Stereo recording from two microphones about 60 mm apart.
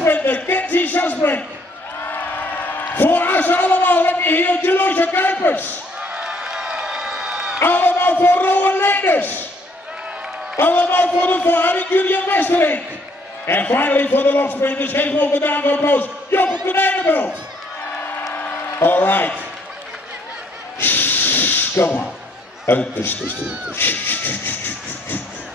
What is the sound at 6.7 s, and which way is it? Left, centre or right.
Crowd, centre.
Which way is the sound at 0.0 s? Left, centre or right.
Left.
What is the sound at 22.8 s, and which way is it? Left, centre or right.
A man's voice, left.